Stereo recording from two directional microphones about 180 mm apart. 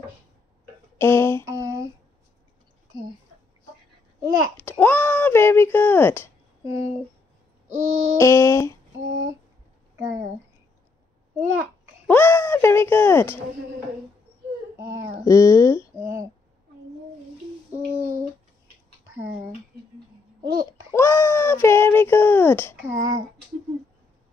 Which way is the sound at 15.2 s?
15° left (ahead or behind).